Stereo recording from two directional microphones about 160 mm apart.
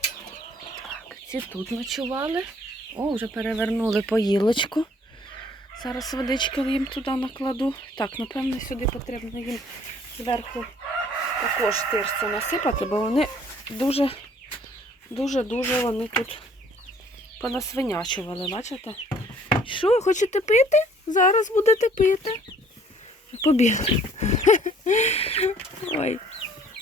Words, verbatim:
Так, ці тут ночували. О, вже перевернули поїлочку. Зараз водички їм туди накладу. Так, напевно, сюди потрібно їм зверху також тирсу насипати, бо вони дуже, дуже-дуже вони тут понасвинячували, бачите? Що, хочете пити? Зараз будете пити. Побігли. Ой.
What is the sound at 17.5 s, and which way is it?
Speech, 20° left (ahead or behind).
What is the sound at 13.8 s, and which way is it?
Speech, 35° left (ahead or behind).